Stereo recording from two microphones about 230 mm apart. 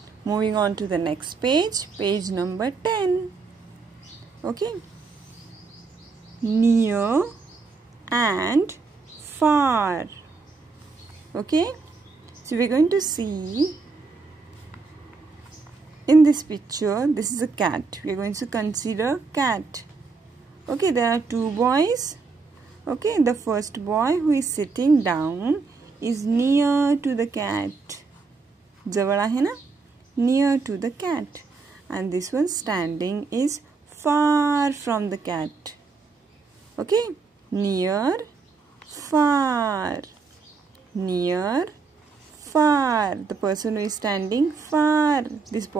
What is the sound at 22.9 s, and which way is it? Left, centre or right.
Speech, centre.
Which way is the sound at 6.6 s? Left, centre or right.
Centre.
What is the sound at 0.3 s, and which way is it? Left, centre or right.
A woman's voice, centre.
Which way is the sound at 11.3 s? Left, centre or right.
Centre.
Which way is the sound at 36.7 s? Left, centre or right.
Centre.